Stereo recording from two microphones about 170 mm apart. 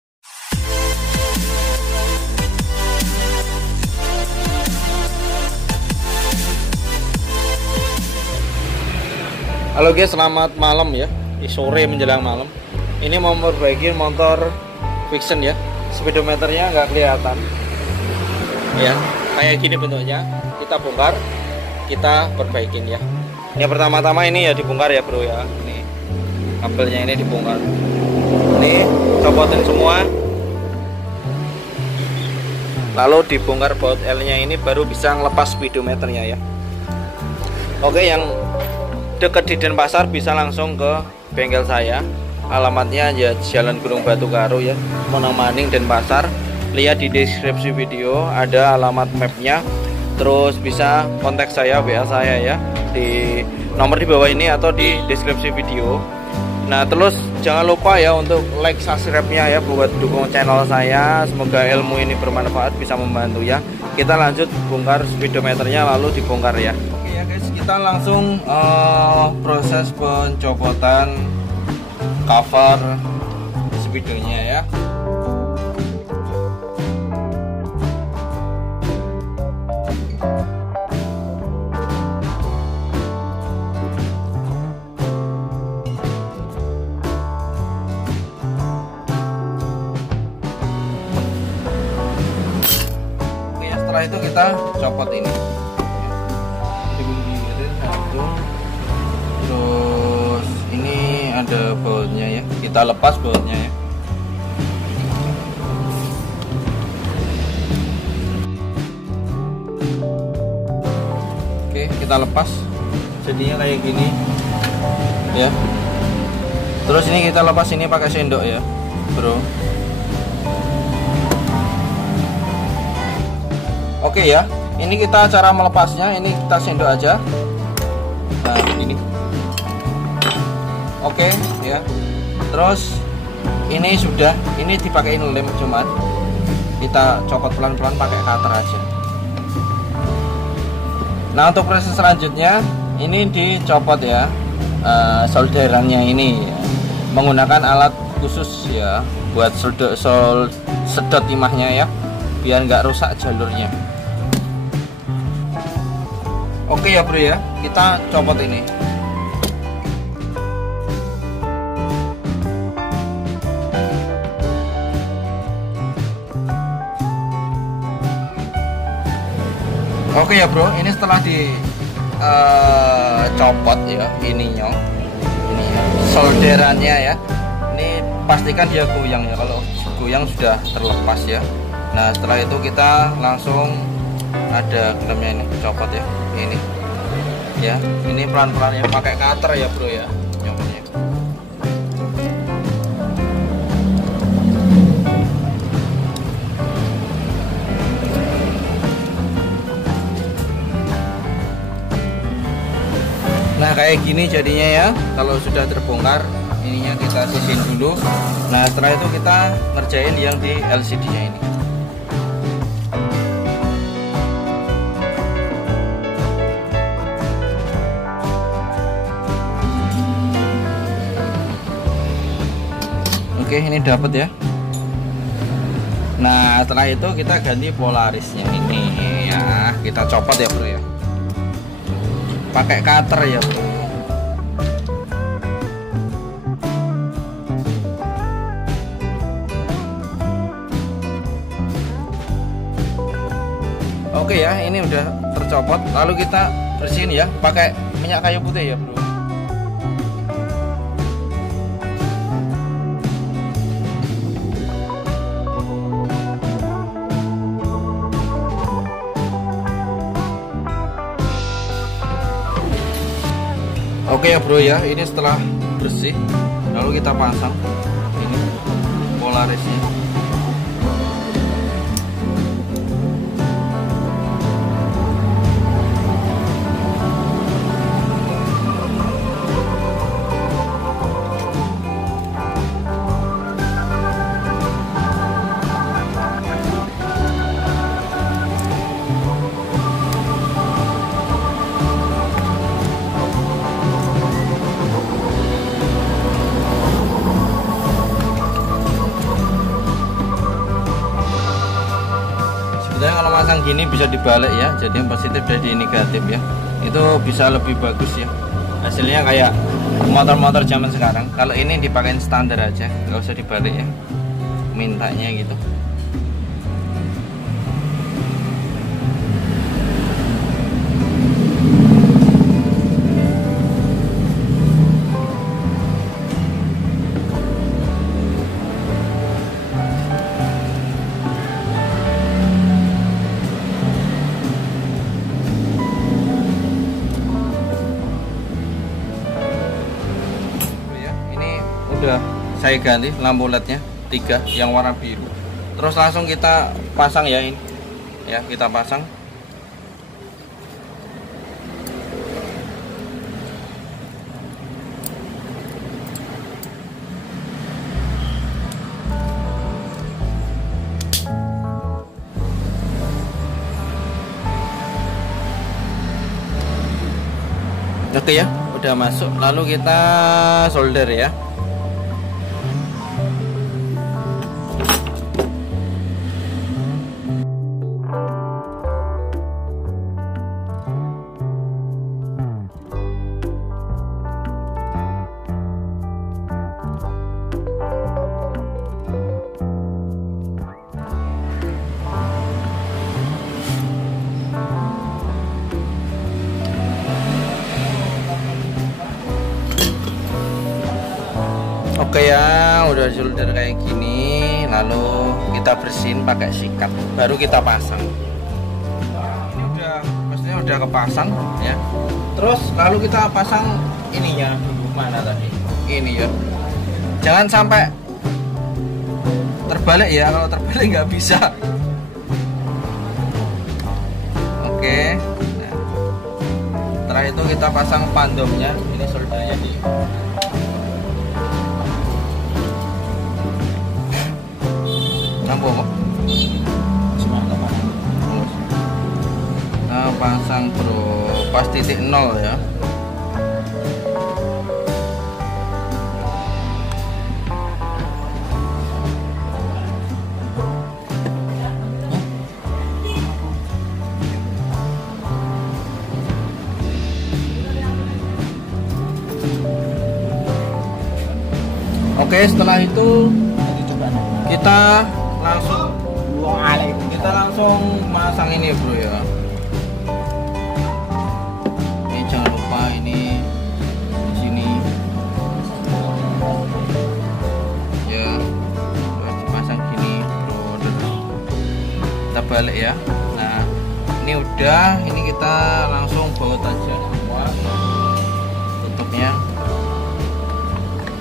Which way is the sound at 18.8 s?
30° right (ahead or behind).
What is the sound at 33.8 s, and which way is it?
Speech, 10° right (ahead or behind).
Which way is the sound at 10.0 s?
25° right (ahead or behind).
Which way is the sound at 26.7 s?
5° left (ahead or behind).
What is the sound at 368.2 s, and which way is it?
Speech, 70° left (ahead or behind).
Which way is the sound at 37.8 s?
15° right (ahead or behind).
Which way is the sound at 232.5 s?
55° left (ahead or behind).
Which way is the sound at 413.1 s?
75° left (ahead or behind).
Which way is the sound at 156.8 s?
50° left (ahead or behind).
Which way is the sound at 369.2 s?
60° left (ahead or behind).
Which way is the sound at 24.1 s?
Centre (ahead or behind).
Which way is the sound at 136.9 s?
40° left (ahead or behind).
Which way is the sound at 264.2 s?
50° left (ahead or behind).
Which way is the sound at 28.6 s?
20° left (ahead or behind).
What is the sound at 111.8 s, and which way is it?
Music, 45° left (ahead or behind).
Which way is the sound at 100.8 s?
50° left (ahead or behind).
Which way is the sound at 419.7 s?
70° left (ahead or behind).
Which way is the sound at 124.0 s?
40° left (ahead or behind).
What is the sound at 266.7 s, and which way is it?
Speech, 50° left (ahead or behind).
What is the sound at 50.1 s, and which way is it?
Speech, 10° right (ahead or behind).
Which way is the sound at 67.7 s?
40° left (ahead or behind).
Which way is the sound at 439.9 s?
65° left (ahead or behind).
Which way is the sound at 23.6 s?
20° right (ahead or behind).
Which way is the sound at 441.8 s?
60° left (ahead or behind).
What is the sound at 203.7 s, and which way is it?
Speech, 60° left (ahead or behind).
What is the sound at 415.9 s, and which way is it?
Music, 70° left (ahead or behind).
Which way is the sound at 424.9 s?
70° left (ahead or behind).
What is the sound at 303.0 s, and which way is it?
Music, 70° left (ahead or behind).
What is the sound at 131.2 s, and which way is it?
Speech, 35° left (ahead or behind).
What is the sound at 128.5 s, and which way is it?
Music, 40° left (ahead or behind).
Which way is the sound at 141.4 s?
35° left (ahead or behind).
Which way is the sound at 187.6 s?
65° left (ahead or behind).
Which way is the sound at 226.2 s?
50° left (ahead or behind).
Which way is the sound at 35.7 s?
15° right (ahead or behind).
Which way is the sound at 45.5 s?
Centre (ahead or behind).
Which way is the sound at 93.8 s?
55° left (ahead or behind).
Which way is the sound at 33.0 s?
10° left (ahead or behind).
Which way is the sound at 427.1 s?
80° left.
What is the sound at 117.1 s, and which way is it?
Speech, 40° left (ahead or behind).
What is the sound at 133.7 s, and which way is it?
Speech, 40° left (ahead or behind).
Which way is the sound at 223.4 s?
55° left (ahead or behind).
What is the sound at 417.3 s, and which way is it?
Music, 75° left (ahead or behind).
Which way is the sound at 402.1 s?
75° left (ahead or behind).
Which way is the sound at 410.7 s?
70° left (ahead or behind).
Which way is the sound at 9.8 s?
15° right (ahead or behind).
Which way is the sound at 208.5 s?
55° left (ahead or behind).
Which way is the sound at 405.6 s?
60° left (ahead or behind).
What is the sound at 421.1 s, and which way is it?
Speech, 65° left (ahead or behind).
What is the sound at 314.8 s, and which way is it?
Speech, 55° left (ahead or behind).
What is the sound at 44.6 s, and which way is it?
Speech, 15° right (ahead or behind).